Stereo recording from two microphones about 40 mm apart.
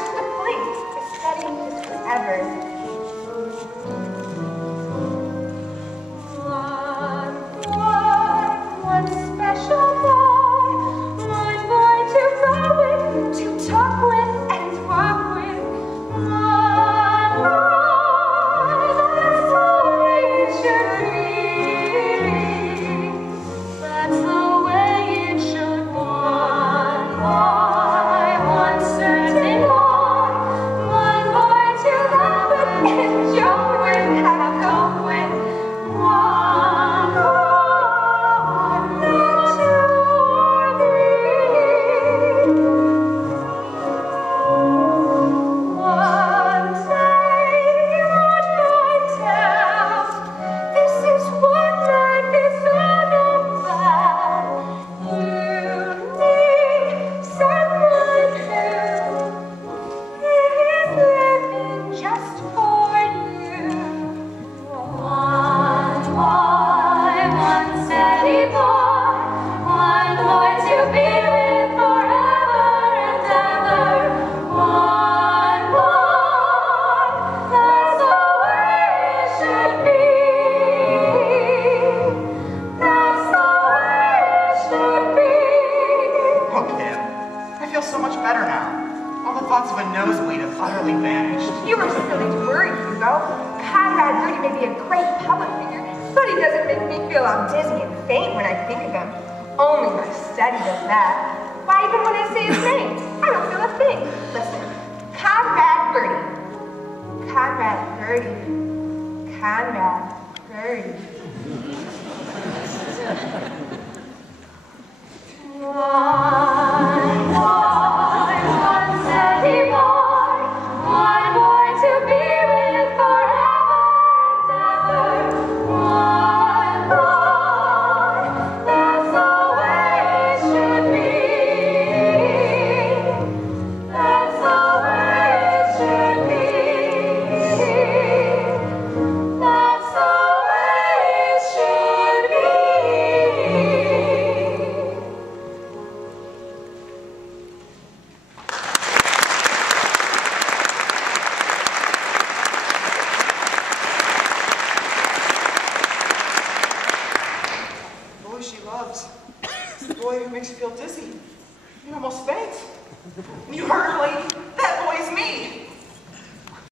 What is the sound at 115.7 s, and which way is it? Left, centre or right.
Music, centre.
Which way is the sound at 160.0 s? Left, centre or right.
Centre.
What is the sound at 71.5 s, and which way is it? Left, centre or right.
Music, centre.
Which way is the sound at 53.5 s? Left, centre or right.
Right.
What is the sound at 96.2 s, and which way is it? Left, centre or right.
Music, centre.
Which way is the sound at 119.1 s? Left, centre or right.
Centre.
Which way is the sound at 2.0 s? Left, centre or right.
Centre.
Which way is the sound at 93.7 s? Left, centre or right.
Centre.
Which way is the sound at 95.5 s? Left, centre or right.
Centre.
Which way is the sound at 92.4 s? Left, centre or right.
Centre.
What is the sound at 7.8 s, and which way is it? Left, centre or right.
Music, centre.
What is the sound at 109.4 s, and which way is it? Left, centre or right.
A woman's voice, centre.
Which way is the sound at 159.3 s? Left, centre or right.
Left.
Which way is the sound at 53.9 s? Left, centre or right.
Centre.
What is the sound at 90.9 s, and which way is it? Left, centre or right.
Music, centre.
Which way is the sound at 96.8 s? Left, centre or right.
Centre.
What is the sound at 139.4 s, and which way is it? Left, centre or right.
A capella, centre.